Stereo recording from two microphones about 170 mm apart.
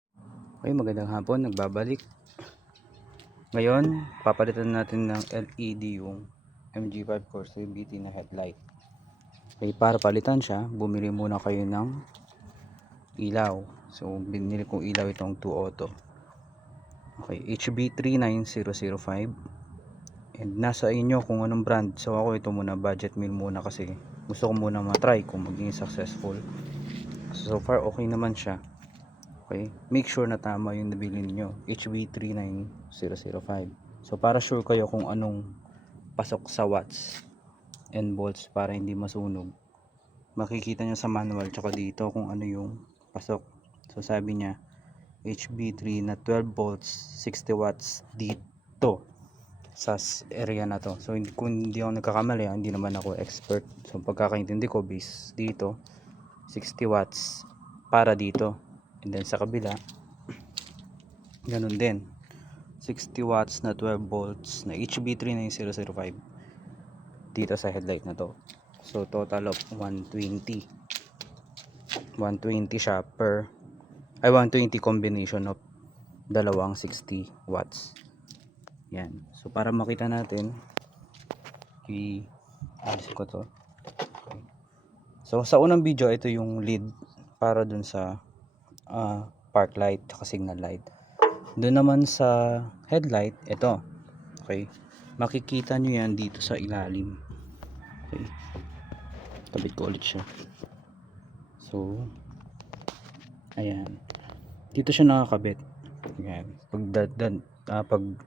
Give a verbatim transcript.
Okay, magandang hapon, nagbabalik. Ngayon, papalitan natin ng L E D yung M G five Core C V T na headlight. Okay, para palitan siya, bumili muna kayo ng ilaw. So, binili kong ilaw itong two auto. Okay, H B three nine zero zero five. And nasa inyo kung anong brand. So, ako ito muna, budget meal muna kasi gusto ko muna matry kung maging successful. So, so far, okay naman siya. Okay, make sure na tama yung nabili niyo, H B three nine zero zero five. So para sure kayo kung anong pasok sa watts and volts para hindi masunog, makikita niyo sa manual tsaka dito kung ano yung pasok. So sabi niya H B three na twelve volts sixty watts dito sa area na to. So kung hindi ako nagkakamali, hindi naman ako expert, so pagkakaintindi ko base dito sixty watts para dito. And then sa kabila ganun din, sixty watts na twelve volts na H B three nine zero zero five dito sa headlight na to. So total of one twenty siya per ay one twenty combination of dalawang sixty watts. Yan. So para makita natin, i-ayos ko to. Okay. So sa unang video, ito yung lead para dun sa Uh, park light at signal light. Doon naman sa headlight, ito. Okay, makikita nyo yan dito sa ilalim. Okay, tabit ko ulit siya. So ayan, dito siya nakakabit. Ayan. Pag, uh, pag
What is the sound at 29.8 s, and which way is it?
A man's voice, 20° left (ahead or behind).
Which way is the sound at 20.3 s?
5° left (ahead or behind).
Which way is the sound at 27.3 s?
Centre (ahead or behind).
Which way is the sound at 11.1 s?
15° left (ahead or behind).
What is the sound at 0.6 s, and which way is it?
Speech, 15° right (ahead or behind).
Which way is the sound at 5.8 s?
15° left (ahead or behind).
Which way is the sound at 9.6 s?
25° left (ahead or behind).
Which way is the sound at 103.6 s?
25° right (ahead or behind).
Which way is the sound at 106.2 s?
5° right (ahead or behind).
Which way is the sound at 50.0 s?
20° left (ahead or behind).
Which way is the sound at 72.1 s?
20° left (ahead or behind).